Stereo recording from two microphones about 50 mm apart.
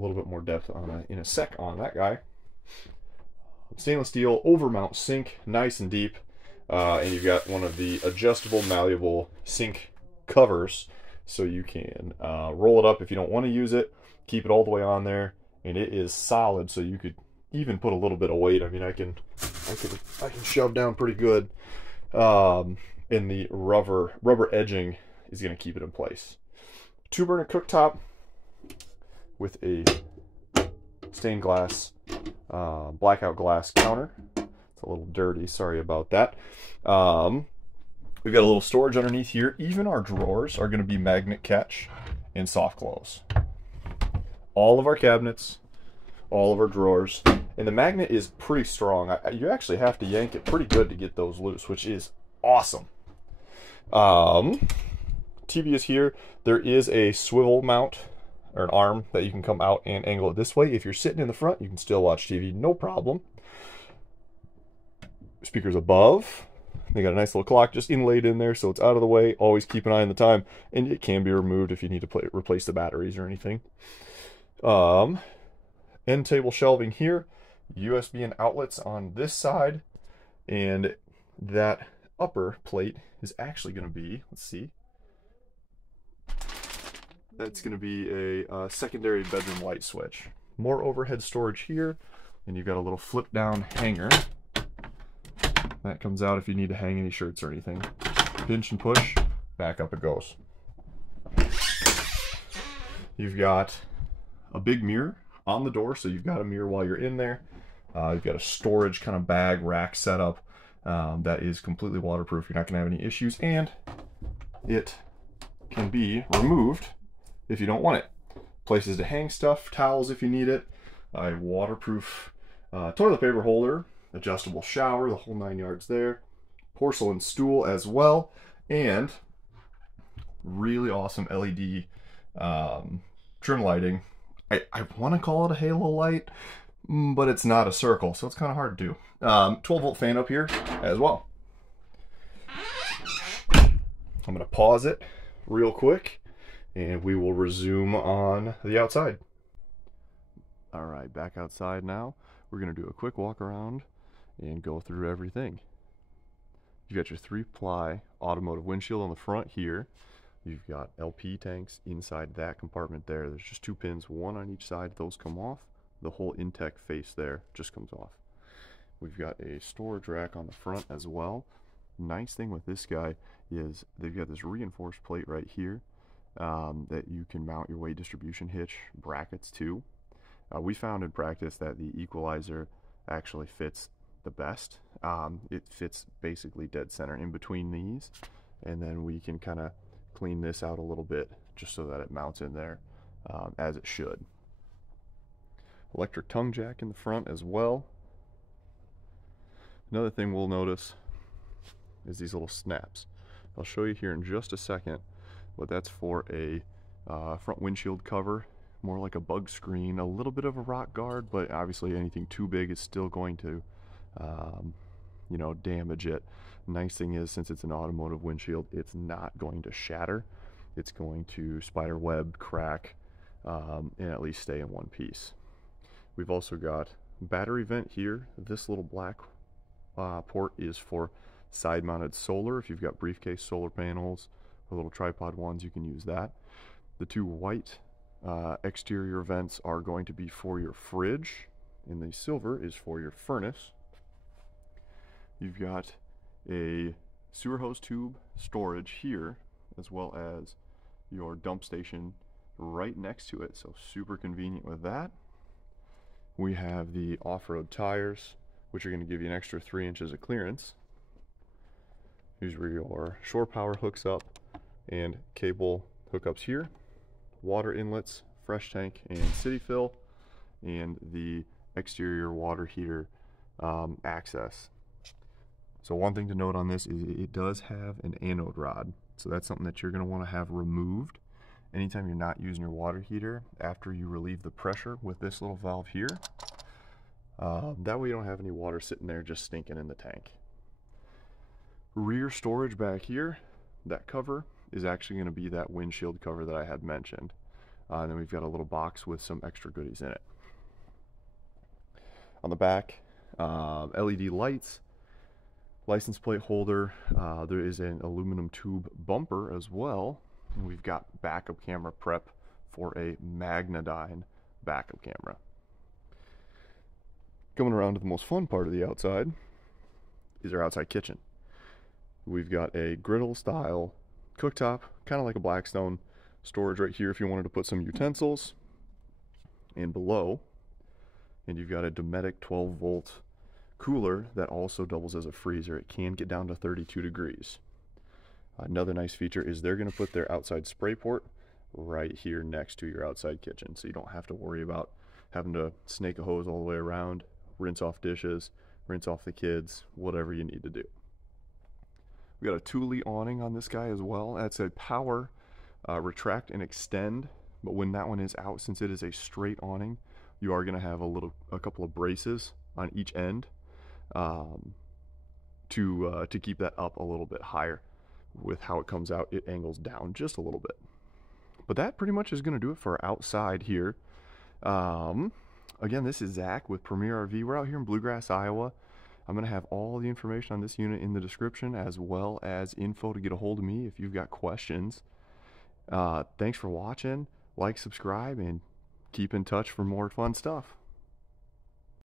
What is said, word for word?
a little bit more depth on a, in a sec on that guy. Stainless steel overmount sink, nice and deep. Uh, and you've got one of the adjustable, malleable sink covers, so you can uh, roll it up if you don't want to use it, keep it all the way on there, and it is solid, so you could even put a little bit of weight. I mean, I can, I can, I can shove down pretty good. Um, and the rubber, rubber edging is going to keep it in place. Two burner cooktop with a stained glass, uh, blackout glass counter. It's a little dirty, sorry about that. Um, we've got a little storage underneath here. Even our drawers are going to be magnet catch and soft close. All of our cabinets, all of our drawers, and the magnet is pretty strong. I, you actually have to yank it pretty good to get those loose, which is awesome. Um, T V is here. There is a swivel mount or an arm that you can come out and angle it this way. If you're sitting in the front, you can still watch T V, no problem. Speakers above. They got a nice little clock just inlaid in there, so it's out of the way. Always keep an eye on the time, and it can be removed if you need to play, replace the batteries or anything. Um, end table shelving here, U S B and outlets on this side, and that upper plate is actually going to be, let's see, that's going to be a uh, secondary bedroom light switch. More overhead storage here, and you've got a little flip down hanger that comes out if you need to hang any shirts or anything. Pinch and push, back up it goes. You've got a big mirror on the door, so you've got a mirror while you're in there. Uh, you've got a storage kind of bag rack setup um, that is completely waterproof. You're not going to have any issues, and it can be removed if you don't want it. Places to hang stuff, towels if you need it, a waterproof uh, toilet paper holder, adjustable shower, the whole nine yards there, porcelain stool as well, and really awesome L E D um, trim lighting. I, I want to call it a halo light, but it's not a circle, so it's kind of hard to do. Um, twelve volt fan up here as well. I'm going to pause it real quick, and we will resume on the outside. All right, back outside now. We're going to do a quick walk around and go through everything. You've got your three ply automotive windshield on the front here. You've got L P tanks inside that compartment there. There's just two pins, one on each side. Those come off. The whole Intech face there just comes off. We've got a storage rack on the front as well. Nice thing with this guy is they've got this reinforced plate right here um, that you can mount your weight distribution hitch brackets to. Uh, we found in practice that the equalizer actually fits the best. Um, it fits basically dead center in between these, and then we can kind of clean this out a little bit just so that it mounts in there um, as it should. Electric tongue jack in the front as well. Another thing we'll notice is these little snaps. I'll show you here in just a second what that's for. A uh, front windshield cover, more like a bug screen, a little bit of a rock guard, but obviously anything too big is still going to um, you know, damage it. Nice thing is, since it's an automotive windshield, it's not going to shatter. It's going to spider web, crack, um, and at least stay in one piece. We've also got battery vent here. This little black uh, port is for side mounted solar. If you've got briefcase solar panels or little tripod ones, you can use that. The two white uh, exterior vents are going to be for your fridge, and the silver is for your furnace. You've got a sewer hose tube storage here, as well as your dump station right next to it, so super convenient with that. We have the off-road tires, which are going to give you an extra three inches of clearance. Here's where your shore power hooks up, and cable hookups here, water inlets, fresh tank and city fill, and the exterior water heater um, access. So one thing to note on this is it does have an anode rod, so that's something that you're going to want to have removed anytime you're not using your water heater after you relieve the pressure with this little valve here. Uh, that way you don't have any water sitting there just stinking in the tank. Rear storage back here, that cover is actually going to be that windshield cover that I had mentioned. Uh, and then we've got a little box with some extra goodies in it. On the back, uh, L E D lights, license plate holder, uh, there is an aluminum tube bumper as well, and we've got backup camera prep for a Magnadyne backup camera. Coming around to the most fun part of the outside is our outside kitchen. We've got a griddle style cooktop, kind of like a Blackstone, storage right here if you wanted to put some utensils, and below, and you've got a Dometic twelve volt cooler that also doubles as a freezer. It can get down to thirty-two degrees. Another nice feature is they're going to put their outside spray port right here next to your outside kitchen, so you don't have to worry about having to snake a hose all the way around, rinse off dishes, rinse off the kids, whatever you need to do. We got a Thule awning on this guy as well. That's a power uh, retract and extend, but when that one is out, since it is a straight awning, you are going to have a little, a couple of braces on each end um, to uh, to keep that up a little bit higher. With how it comes out, it angles down just a little bit. But that pretty much is going to do it for outside here. Um, again, this is Zach with Premier R V. We're out here in Bluegrass, Iowa. I'm going to have all the information on this unit in the description, as well as info to get a hold of me if you've got questions. Uh, thanks for watching. Like, subscribe, and keep in touch for more fun stuff.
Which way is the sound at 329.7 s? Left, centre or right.
Left.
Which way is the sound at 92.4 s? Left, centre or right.
Left.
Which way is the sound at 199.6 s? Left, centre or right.
Left.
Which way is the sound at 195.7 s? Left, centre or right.
Left.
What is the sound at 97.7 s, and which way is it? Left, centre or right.
Speech, centre.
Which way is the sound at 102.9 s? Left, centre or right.
Left.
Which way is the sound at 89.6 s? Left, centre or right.
Left.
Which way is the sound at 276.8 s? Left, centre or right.
Left.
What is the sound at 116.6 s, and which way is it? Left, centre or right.
Speech, left.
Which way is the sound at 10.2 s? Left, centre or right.
Left.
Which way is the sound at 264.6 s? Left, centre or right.
Left.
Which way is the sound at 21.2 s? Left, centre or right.
Left.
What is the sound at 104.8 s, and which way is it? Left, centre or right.
Speech, left.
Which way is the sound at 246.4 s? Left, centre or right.
Left.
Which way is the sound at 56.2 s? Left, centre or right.
Left.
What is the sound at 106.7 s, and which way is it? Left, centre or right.
Speech, left.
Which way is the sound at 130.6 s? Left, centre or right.
Centre.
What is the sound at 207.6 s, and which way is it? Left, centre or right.
Speech, centre.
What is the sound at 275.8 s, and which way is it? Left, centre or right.
Speech, left.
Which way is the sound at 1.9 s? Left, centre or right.
Left.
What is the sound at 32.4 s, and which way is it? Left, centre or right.
Speech, left.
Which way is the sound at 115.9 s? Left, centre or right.
Left.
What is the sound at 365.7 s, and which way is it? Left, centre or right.
Speech, left.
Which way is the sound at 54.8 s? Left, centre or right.
Left.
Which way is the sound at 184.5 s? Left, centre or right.
Centre.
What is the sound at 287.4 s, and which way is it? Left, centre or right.
Speech, left.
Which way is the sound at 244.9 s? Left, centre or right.
Left.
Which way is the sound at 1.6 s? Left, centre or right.
Left.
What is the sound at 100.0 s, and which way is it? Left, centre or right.
Speech, left.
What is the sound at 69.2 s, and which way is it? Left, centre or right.
Speech, left.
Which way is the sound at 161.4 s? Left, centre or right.
Left.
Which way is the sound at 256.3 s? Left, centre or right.
Centre.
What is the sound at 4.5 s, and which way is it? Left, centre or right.
Speech, left.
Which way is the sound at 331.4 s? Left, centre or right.
Left.